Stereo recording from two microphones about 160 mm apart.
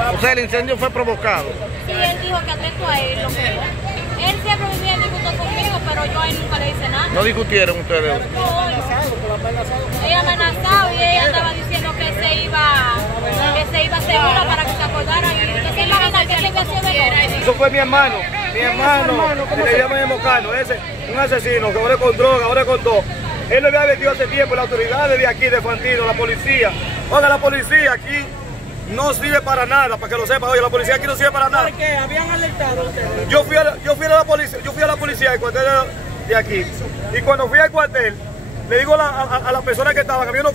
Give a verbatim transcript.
O sea, el incendio fue provocado. Sí, él dijo que atento a él, lo mismo. Él siempre vivía en discusión conmigo, pero yo a él nunca le hice nada. ¿No discutieron ustedes? No, ella amenazado y ella estaba diciendo que se iba, que se iba segura para que se acordaran. Y usted se imagina que él iba a ser menor. Eso fue mi hermano, mi hermano, que le llaman Mocano, ese, un asesino que ahora con droga, ahora con todo. Él lo había metido hace tiempo, las autoridades de aquí, de Fantino, la policía. Oiga, la policía aquí no sirve para nada, para que lo sepan. Oye, la policía aquí no sirve para nada. ¿Por qué? ¿Habían alertado ustedes? Yo fui a la, yo fui a la policía, yo fui a la policía del cuartel de aquí. Y cuando fui al cuartel, le digo a la, a, a la persona que estaba, que había unos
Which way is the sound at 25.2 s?
15° left (ahead or behind).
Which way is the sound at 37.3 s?
10° left (ahead or behind).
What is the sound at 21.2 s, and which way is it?
Speech, 15° left (ahead or behind).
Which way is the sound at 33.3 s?
Centre (ahead or behind).